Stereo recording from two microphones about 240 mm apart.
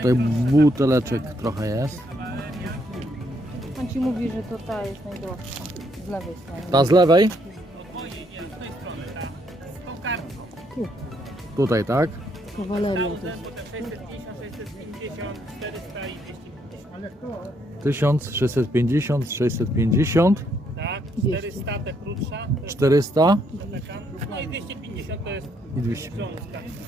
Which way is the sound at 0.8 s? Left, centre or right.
Centre.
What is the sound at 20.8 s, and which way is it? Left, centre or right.
Speech, right.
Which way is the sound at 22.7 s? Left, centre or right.
Centre.